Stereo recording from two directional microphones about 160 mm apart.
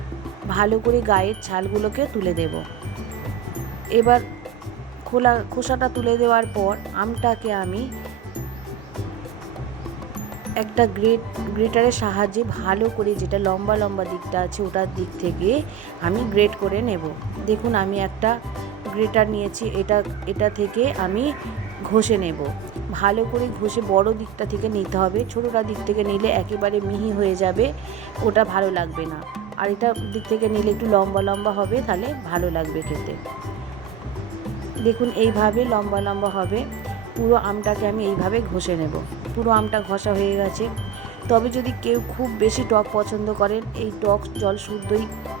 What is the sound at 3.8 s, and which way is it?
Speech, 50° right (ahead or behind).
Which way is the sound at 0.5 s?
55° right (ahead or behind).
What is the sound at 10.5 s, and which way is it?
Speech, 50° right (ahead or behind).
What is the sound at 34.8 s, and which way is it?
Speech, 50° right (ahead or behind).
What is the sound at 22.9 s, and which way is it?
Speech, 50° right (ahead or behind).